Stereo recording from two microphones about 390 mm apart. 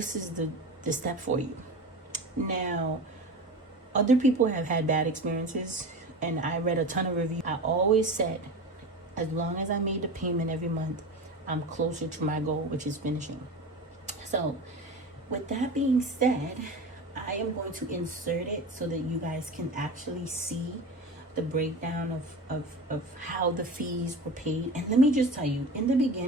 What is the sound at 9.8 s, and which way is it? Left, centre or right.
Speech, centre.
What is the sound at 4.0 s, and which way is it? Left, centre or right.
Speech, centre.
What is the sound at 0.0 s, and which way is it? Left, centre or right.
Speech, centre.